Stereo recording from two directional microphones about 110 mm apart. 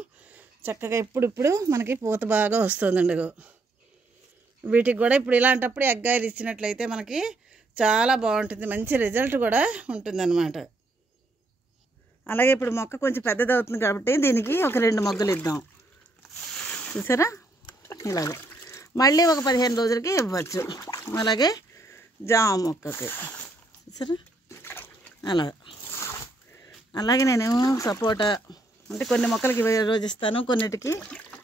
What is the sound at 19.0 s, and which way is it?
Speech, 35° left (ahead or behind).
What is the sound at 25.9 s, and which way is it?
Dog, 25° left (ahead or behind).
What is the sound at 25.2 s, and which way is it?
Dog, 40° left (ahead or behind).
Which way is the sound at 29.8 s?
45° left (ahead or behind).